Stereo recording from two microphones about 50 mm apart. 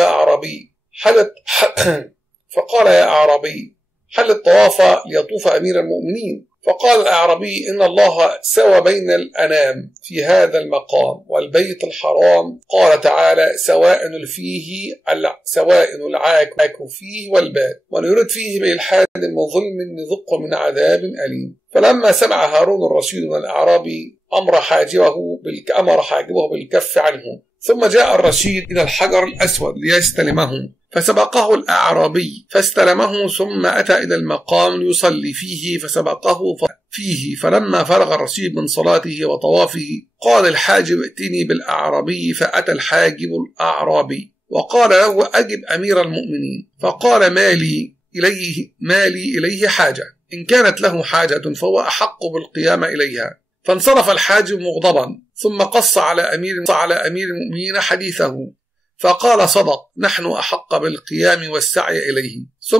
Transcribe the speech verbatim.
يا أعرابي حل فقال يا أعرابي حل الطواف ليطوف أمير المؤمنين. فقال الأعرابي إن الله سوى بين الأنام في هذا المقام والبيت الحرام. قال تعالى سواء فيه سواء العاكف فيه والباد ونرد فيه بإلحاد من ظلم نذق من عذاب أليم. فلما سمع هارون الرشيد من الأعرابي أمر حاجبه أمر حاجبه بالكف عنه، ثم جاء الرشيد إلى الحجر الأسود ليستلمه، فسبقه الأعرابي فاستلمه، ثم أتى إلى المقام ليصلي فيه فسبقه فيه. فلما فرغ الرشيد من صلاته وطوافه قال الحاجب ائتني بالأعرابي، فأتى الحاجب الأعرابي وقال له أجب أمير المؤمنين. فقال ما لي إليه, ما لي إليه حاجة، إن كانت له حاجة فهو أحق بالقيام إليها. فانصرف الحاجب مغضبا، ثم قص على أمير, على أمير المؤمنين حديثه، فقال صدق، نحن أحق بالقيام والسعي إليه. ثم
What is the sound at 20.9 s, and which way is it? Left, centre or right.
Speech, centre.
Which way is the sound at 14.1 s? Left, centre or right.
Centre.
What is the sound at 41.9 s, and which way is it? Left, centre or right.
A man's voice, centre.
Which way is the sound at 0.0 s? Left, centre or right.
Centre.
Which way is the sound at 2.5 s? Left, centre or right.
Centre.